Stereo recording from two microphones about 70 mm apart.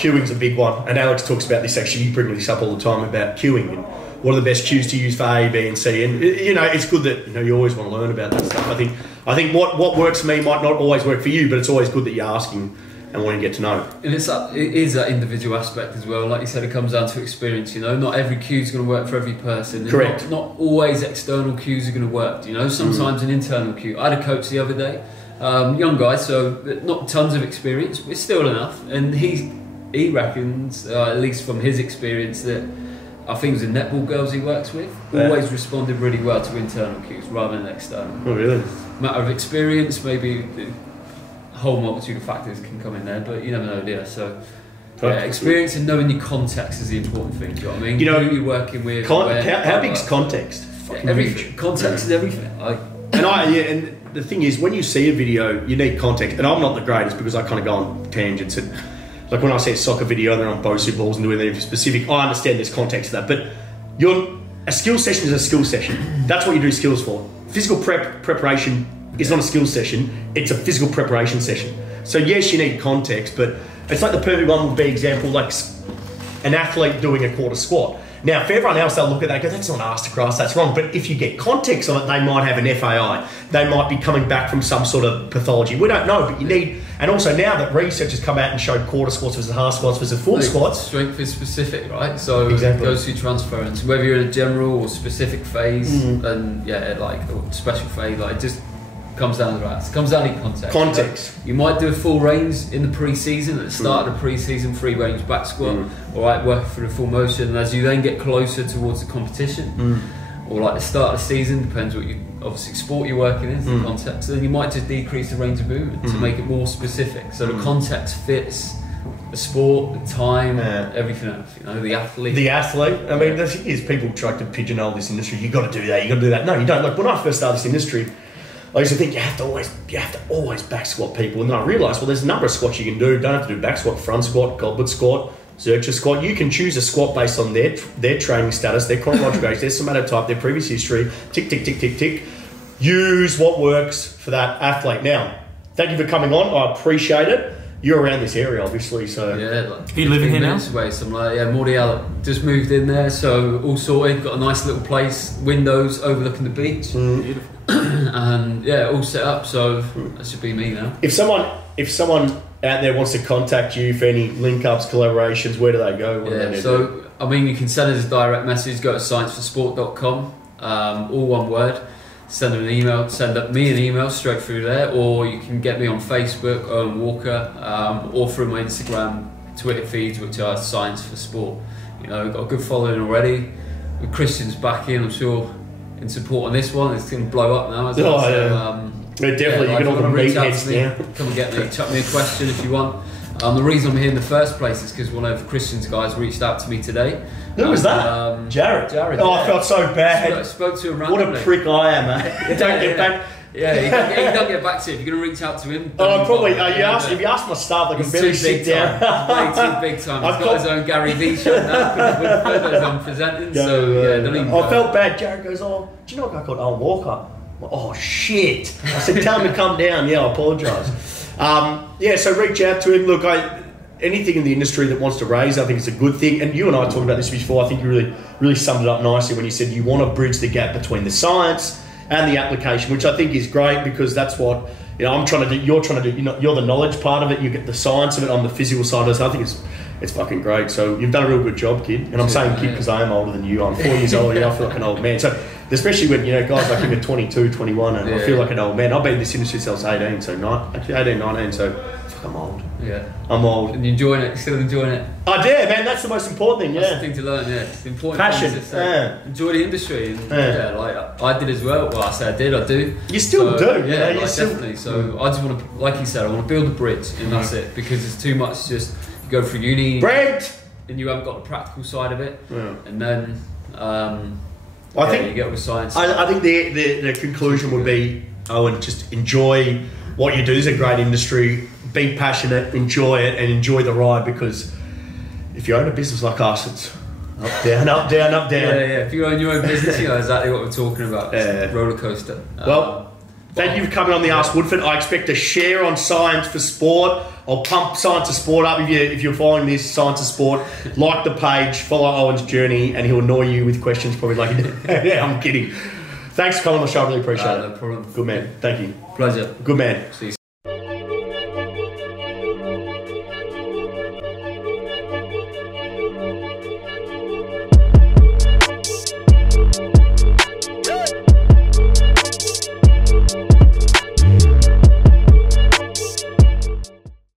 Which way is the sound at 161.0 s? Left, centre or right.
Centre.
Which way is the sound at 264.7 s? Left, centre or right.
Centre.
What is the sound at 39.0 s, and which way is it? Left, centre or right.
Speech, centre.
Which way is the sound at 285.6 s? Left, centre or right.
Centre.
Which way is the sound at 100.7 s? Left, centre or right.
Centre.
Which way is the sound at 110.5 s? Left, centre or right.
Centre.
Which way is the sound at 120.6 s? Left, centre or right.
Centre.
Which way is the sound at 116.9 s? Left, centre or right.
Centre.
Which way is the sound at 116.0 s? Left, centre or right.
Centre.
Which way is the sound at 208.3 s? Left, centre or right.
Centre.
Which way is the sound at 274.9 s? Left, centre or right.
Centre.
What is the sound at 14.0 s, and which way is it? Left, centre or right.
Speech, centre.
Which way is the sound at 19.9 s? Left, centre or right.
Centre.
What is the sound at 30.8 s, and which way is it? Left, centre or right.
Speech, centre.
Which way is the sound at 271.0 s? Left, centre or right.
Centre.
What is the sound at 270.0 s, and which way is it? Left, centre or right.
A man's voice, centre.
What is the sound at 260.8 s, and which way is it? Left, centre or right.
Speech, centre.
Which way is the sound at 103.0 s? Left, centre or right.
Centre.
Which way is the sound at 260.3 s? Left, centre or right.
Centre.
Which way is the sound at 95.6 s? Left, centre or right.
Centre.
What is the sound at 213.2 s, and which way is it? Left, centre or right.
A man's voice, centre.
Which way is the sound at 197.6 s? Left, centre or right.
Centre.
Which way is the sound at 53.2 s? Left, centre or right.
Centre.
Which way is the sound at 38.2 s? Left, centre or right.
Centre.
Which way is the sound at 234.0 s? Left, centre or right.
Centre.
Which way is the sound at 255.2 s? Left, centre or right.
Centre.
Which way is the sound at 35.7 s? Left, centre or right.
Centre.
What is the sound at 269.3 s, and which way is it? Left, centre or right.
Speech, centre.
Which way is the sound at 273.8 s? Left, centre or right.
Centre.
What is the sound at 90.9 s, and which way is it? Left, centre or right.
Speech, centre.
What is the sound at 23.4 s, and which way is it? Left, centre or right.
Speech, centre.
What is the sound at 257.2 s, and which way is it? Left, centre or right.
A man's voice, centre.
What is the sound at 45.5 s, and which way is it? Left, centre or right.
Speech, centre.